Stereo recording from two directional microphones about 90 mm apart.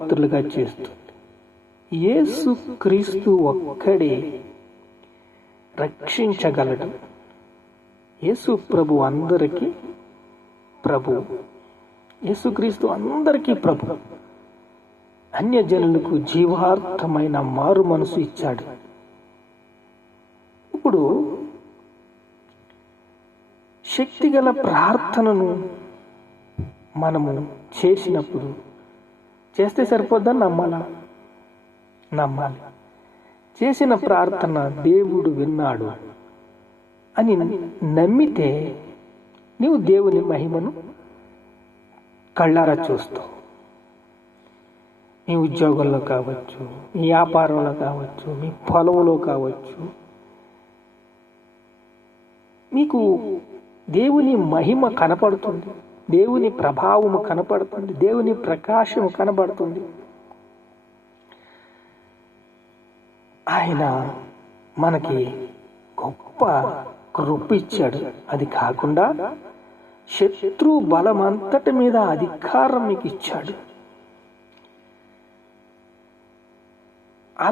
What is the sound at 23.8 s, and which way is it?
A woman's voice, 30° left (ahead or behind).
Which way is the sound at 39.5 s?
35° left (ahead or behind).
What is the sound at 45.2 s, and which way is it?
A man's voice, 30° left (ahead or behind).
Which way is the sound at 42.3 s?
30° left (ahead or behind).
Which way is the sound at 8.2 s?
25° left (ahead or behind).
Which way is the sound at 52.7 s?
30° left (ahead or behind).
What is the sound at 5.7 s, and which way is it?
Speech, 30° left (ahead or behind).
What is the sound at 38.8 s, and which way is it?
Mains hum, 30° left (ahead or behind).